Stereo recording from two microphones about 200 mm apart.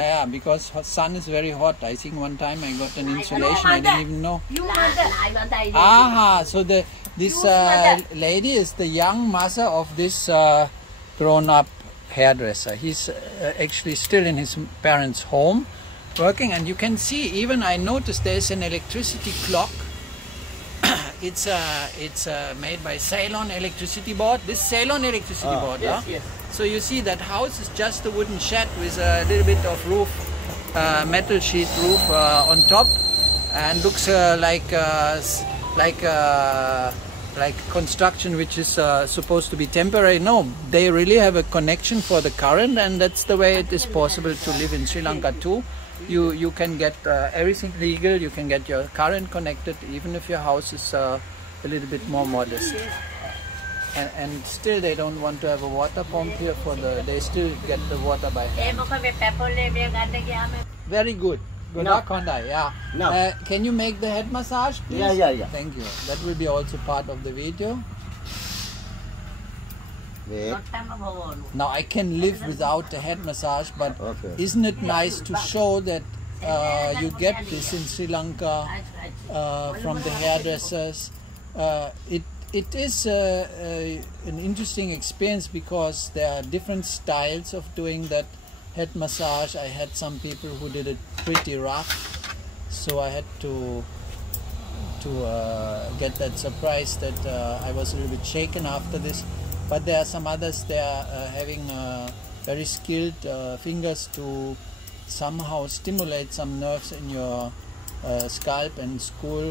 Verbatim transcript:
Yeah, because sun is very hot. I think one time I got an insulation. I didn't even know. Aha, so the this uh, lady is the young mother of this uh, grown-up hairdresser. He's uh, actually still in his parents' home working, and you can see, even I noticed there's an electricity clock. It's uh, it's uh, made by Ceylon Electricity Board. This Ceylon Electricity oh, Board, yes, yeah? Yes. So you see that house is just a wooden shed with a little bit of roof, uh, metal sheet roof uh, on top, and looks uh, like uh, like uh, like construction which is uh, supposed to be temporary. No, they really have a connection for the current, and that's the way it is possible to live in Sri Lanka too. You you can get uh, everything legal. You can get your current connected, even if your house is uh, a little bit more modest. And, and still, they don't want to have a water pump here for the. They still get the water by hand. Very good. Good luck, Honda. Yeah. No. Uh, can you make the head massage, please? Yeah, yeah, yeah. Thank you. That will be also part of the video. Now I can live without the head massage, but okay. Isn't it nice to show that uh, you get this in Sri Lanka uh, from the hairdressers? Uh, it it is uh, uh, an interesting experience because there are different styles of doing that head massage. I had some people who did it pretty rough, so I had to to uh, get that surprise that uh, I was a little bit shaken after this. But there are some others, they are uh, having uh, very skilled uh, fingers to somehow stimulate some nerves in your uh, scalp and skull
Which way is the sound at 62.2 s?
20° left (ahead or behind).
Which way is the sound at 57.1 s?
20° right (ahead or behind).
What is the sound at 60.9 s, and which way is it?
Speech, 10° right (ahead or behind).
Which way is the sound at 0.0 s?
30° left (ahead or behind).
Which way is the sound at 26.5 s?
5° right (ahead or behind).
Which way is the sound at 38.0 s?
5° right (ahead or behind).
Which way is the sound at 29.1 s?
5° left (ahead or behind).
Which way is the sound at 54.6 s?
15° right (ahead or behind).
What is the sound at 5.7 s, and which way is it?
Speech, 30° left (ahead or behind).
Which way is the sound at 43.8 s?
10° right (ahead or behind).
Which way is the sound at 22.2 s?
5° right (ahead or behind).